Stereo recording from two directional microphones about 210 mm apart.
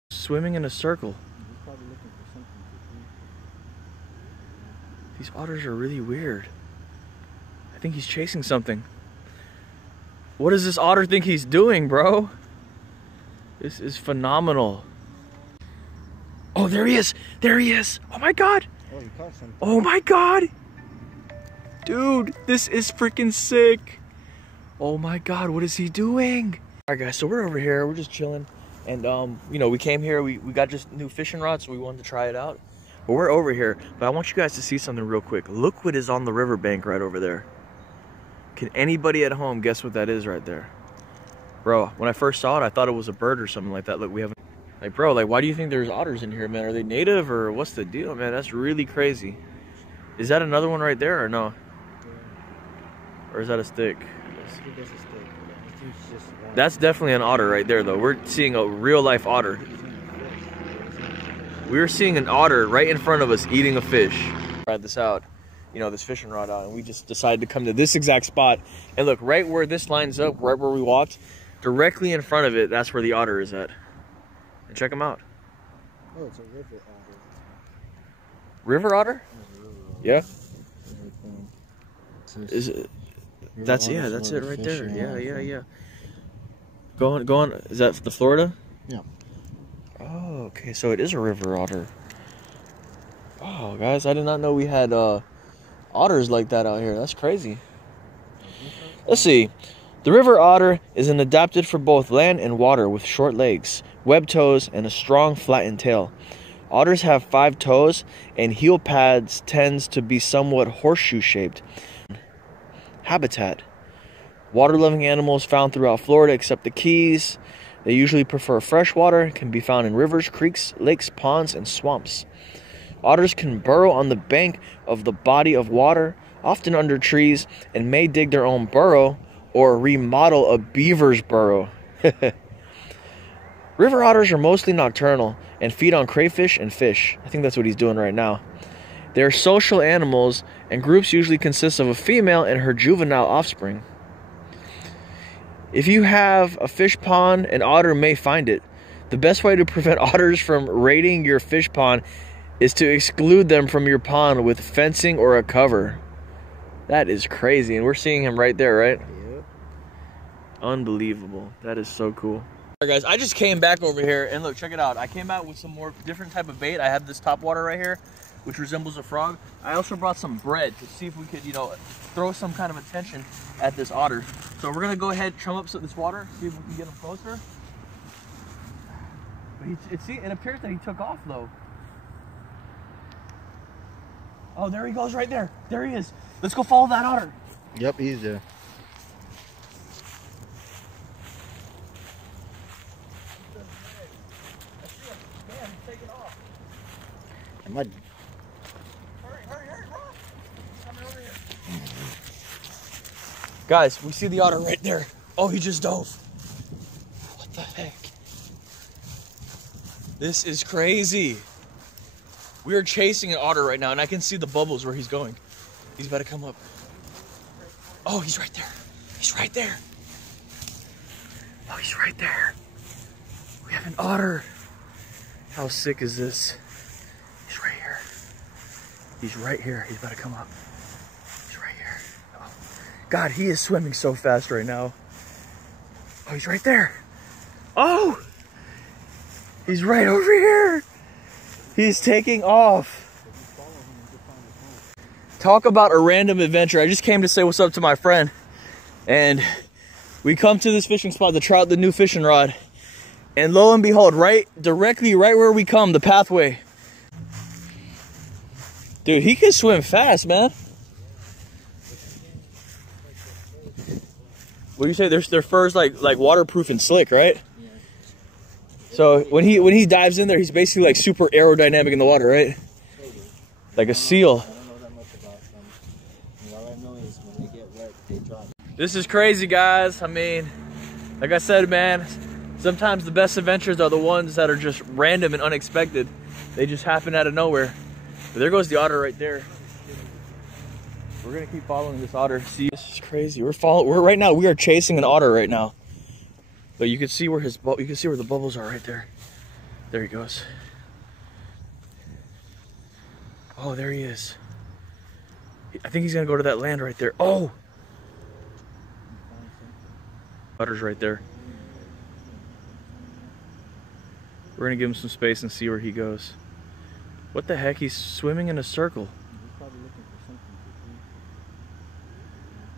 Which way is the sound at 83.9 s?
20° left (ahead or behind).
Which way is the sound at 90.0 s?
15° left (ahead or behind).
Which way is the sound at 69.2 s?
10° left (ahead or behind).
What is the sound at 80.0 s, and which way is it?
Speech, 45° left (ahead or behind).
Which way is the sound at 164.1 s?
5° left (ahead or behind).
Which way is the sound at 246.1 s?
25° left (ahead or behind).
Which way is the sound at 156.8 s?
25° left (ahead or behind).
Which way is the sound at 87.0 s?
25° left (ahead or behind).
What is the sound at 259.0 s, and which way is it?
Speech, 35° left (ahead or behind).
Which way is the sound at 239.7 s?
5° left (ahead or behind).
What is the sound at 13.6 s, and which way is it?
Speech, 20° left (ahead or behind).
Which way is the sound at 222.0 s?
5° left (ahead or behind).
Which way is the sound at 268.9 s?
30° left (ahead or behind).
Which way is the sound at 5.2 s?
15° left (ahead or behind).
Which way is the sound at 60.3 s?
35° left (ahead or behind).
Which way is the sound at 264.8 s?
20° left (ahead or behind).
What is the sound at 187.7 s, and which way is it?
Speech, centre (ahead or behind).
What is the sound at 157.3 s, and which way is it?
Speech, 5° left (ahead or behind).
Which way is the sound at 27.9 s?
35° left (ahead or behind).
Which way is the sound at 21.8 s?
15° left (ahead or behind).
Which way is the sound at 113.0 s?
20° left (ahead or behind).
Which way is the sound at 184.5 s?
15° right (ahead or behind).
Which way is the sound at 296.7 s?
30° left (ahead or behind).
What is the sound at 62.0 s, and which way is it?
Speech, 10° left (ahead or behind).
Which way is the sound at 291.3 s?
5° right (ahead or behind).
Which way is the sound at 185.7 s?
Centre (ahead or behind).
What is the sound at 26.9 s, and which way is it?
Speech, 5° left (ahead or behind).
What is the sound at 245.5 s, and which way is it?
Speech, 10° left (ahead or behind).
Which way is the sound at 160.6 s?
5° left (ahead or behind).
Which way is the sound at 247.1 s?
15° left (ahead or behind).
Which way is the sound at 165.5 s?
20° right (ahead or behind).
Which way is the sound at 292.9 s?
30° left (ahead or behind).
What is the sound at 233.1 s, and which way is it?
Speech, 10° left (ahead or behind).